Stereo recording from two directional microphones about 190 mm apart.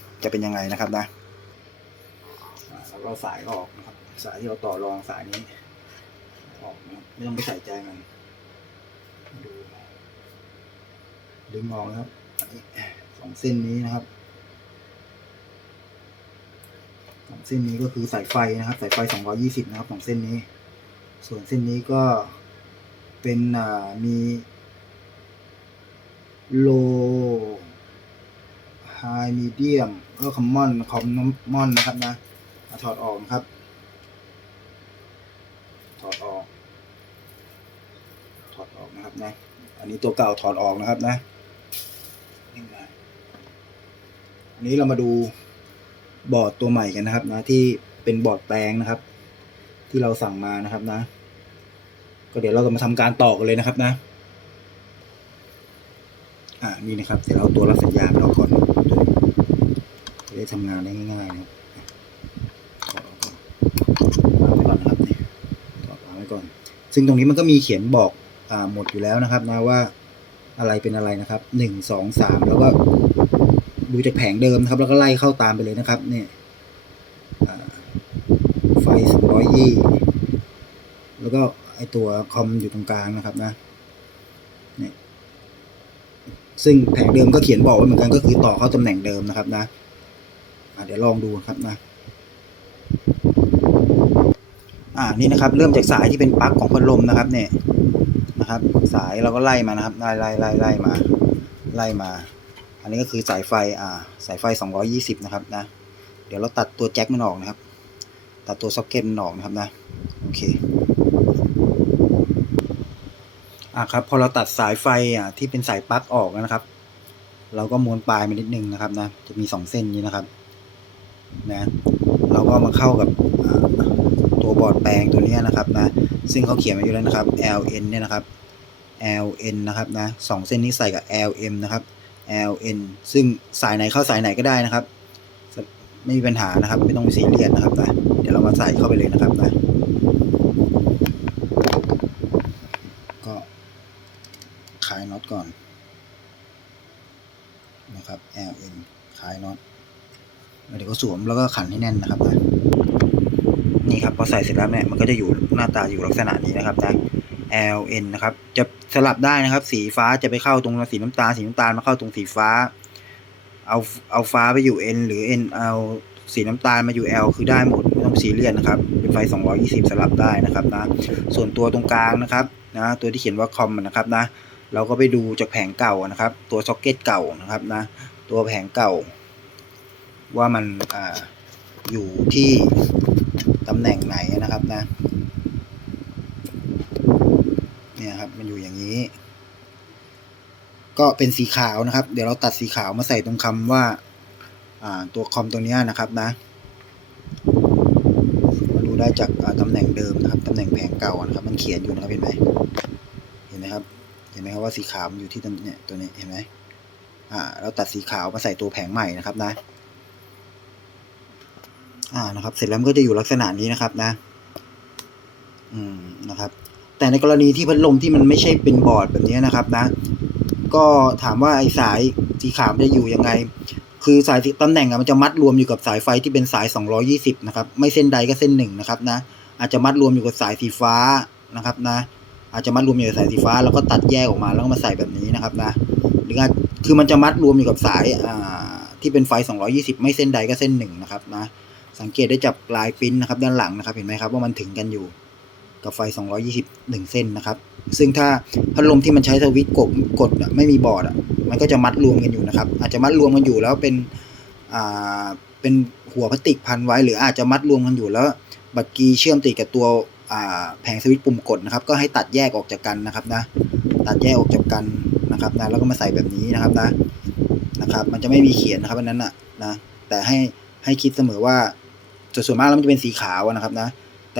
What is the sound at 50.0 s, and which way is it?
Speech, 70° right (ahead or behind).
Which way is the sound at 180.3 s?
Centre (ahead or behind).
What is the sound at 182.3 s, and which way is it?
Speech, 5° left (ahead or behind).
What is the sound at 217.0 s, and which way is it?
Speech, 5° left (ahead or behind).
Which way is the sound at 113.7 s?
15° left (ahead or behind).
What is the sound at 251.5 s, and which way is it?
Speech, 5° left (ahead or behind).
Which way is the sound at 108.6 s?
5° left (ahead or behind).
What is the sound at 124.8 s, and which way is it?
Speech, 15° left (ahead or behind).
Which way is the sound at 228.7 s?
5° left (ahead or behind).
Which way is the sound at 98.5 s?
5° left (ahead or behind).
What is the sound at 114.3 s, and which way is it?
Speech, 15° left (ahead or behind).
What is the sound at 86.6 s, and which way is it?
Speech, 70° right (ahead or behind).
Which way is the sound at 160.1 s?
5° left (ahead or behind).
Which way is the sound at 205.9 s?
5° left (ahead or behind).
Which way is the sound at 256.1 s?
Centre (ahead or behind).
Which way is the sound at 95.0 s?
5° left (ahead or behind).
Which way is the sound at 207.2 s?
5° left (ahead or behind).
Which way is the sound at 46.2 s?
60° right (ahead or behind).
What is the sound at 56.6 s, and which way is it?
Speech, 60° right (ahead or behind).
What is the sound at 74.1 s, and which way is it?
Speech, 60° right (ahead or behind).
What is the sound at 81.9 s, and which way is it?
Speech, 65° right (ahead or behind).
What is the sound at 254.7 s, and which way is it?
Mantra, 5° left (ahead or behind).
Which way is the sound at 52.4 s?
65° right (ahead or behind).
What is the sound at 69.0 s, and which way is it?
Speech, 60° right (ahead or behind).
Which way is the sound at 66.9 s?
60° right (ahead or behind).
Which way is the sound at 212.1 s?
5° left (ahead or behind).